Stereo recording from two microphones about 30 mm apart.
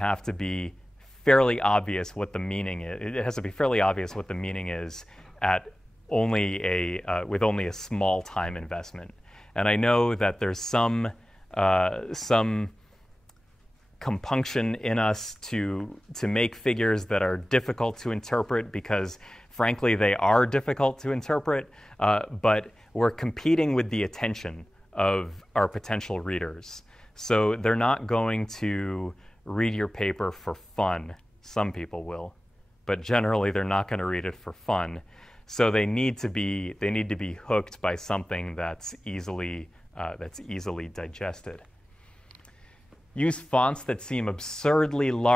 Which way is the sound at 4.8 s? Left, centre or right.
Centre.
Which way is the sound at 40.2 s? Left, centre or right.
Centre.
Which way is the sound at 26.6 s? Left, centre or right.
Centre.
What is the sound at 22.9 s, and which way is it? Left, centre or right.
Speech, centre.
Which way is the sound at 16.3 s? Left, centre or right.
Left.